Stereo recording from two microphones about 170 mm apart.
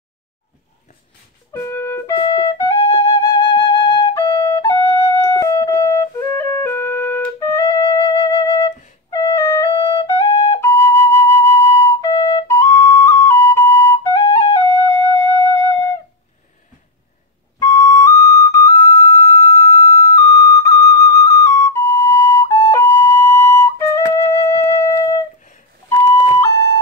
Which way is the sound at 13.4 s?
10° left (ahead or behind).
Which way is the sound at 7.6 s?
25° left (ahead or behind).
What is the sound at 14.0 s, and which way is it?
Flute, 30° left (ahead or behind).